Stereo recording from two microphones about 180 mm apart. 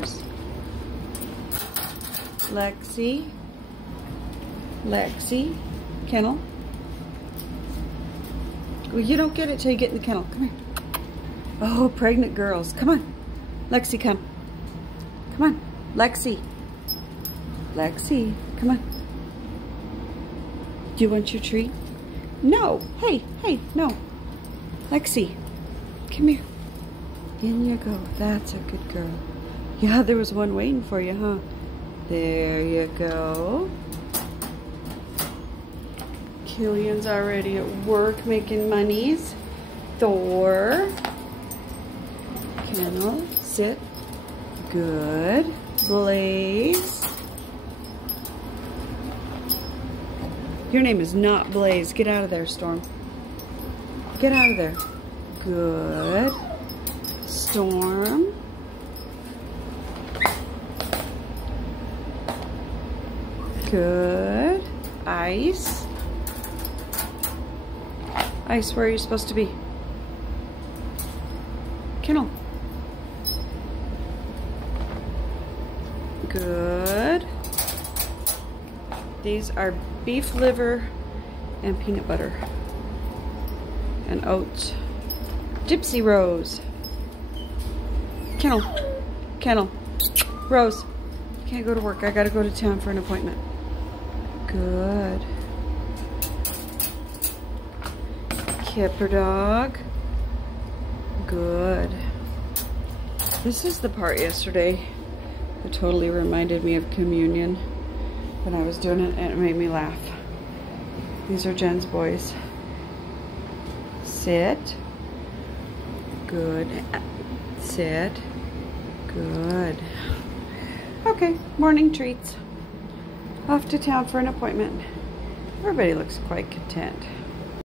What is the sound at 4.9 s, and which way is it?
Speech, 25° right (ahead or behind).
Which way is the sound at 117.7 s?
Centre (ahead or behind).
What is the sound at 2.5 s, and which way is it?
Speech, 20° right (ahead or behind).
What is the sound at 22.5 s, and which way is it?
Mantra, 25° right (ahead or behind).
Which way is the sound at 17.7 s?
10° right (ahead or behind).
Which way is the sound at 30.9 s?
30° right (ahead or behind).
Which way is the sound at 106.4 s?
25° right (ahead or behind).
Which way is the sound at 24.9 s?
35° right (ahead or behind).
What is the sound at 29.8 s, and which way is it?
Speech, 15° right (ahead or behind).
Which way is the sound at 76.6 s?
Centre (ahead or behind).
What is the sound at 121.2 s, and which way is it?
A woman's voice, 5° right (ahead or behind).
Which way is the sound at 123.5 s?
5° right (ahead or behind).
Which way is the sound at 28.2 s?
10° right (ahead or behind).